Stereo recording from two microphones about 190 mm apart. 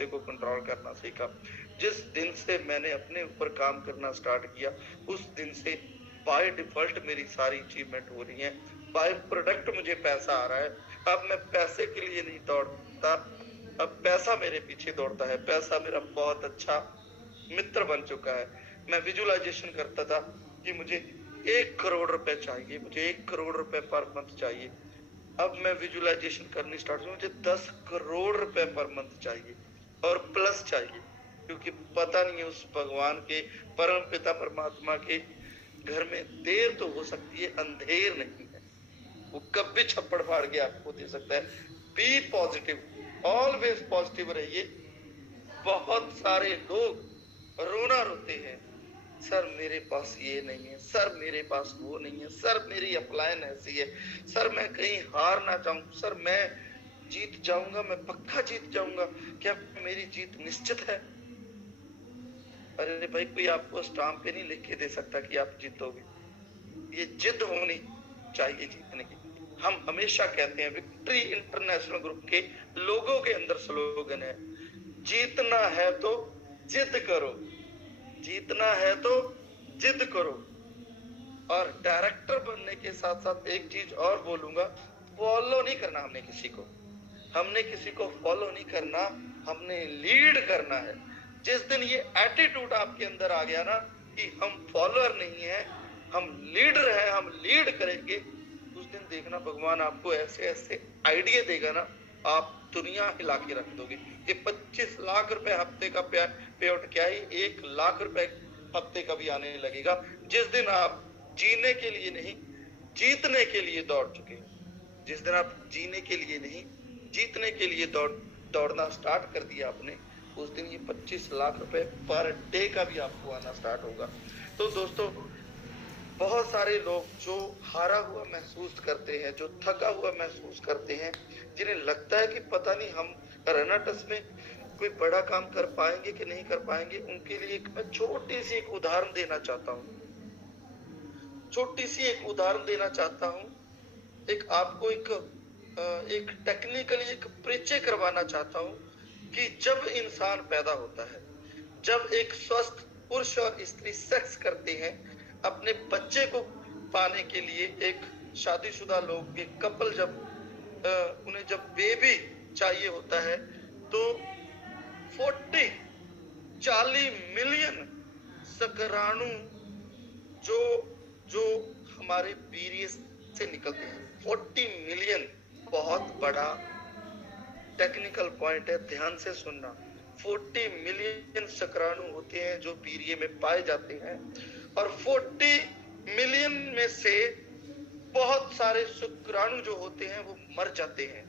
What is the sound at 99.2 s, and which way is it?
A man's voice, 10° left (ahead or behind).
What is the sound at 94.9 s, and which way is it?
A man's voice, 35° right (ahead or behind).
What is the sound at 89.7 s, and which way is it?
A man's voice, 35° right (ahead or behind).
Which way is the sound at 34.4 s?
5° left (ahead or behind).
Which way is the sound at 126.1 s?
10° left (ahead or behind).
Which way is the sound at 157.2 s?
30° right (ahead or behind).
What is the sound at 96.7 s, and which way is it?
A man's voice, 35° right (ahead or behind).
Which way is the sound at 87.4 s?
35° right (ahead or behind).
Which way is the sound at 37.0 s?
30° right (ahead or behind).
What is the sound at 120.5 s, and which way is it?
A man's voice, 35° right (ahead or behind).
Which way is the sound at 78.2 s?
35° right (ahead or behind).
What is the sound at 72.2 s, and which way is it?
A man's voice, 35° right (ahead or behind).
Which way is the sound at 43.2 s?
10° left (ahead or behind).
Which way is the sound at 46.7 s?
10° left (ahead or behind).